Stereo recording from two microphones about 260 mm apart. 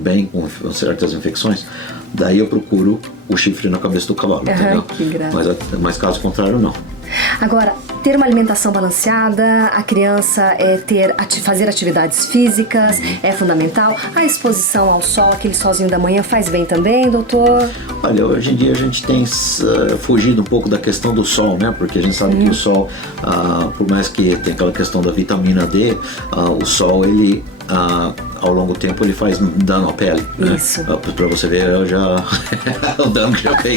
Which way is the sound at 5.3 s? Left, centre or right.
Left.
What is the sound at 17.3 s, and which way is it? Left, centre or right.
Music, right.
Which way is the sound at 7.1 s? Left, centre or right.
Right.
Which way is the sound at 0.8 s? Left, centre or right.
Left.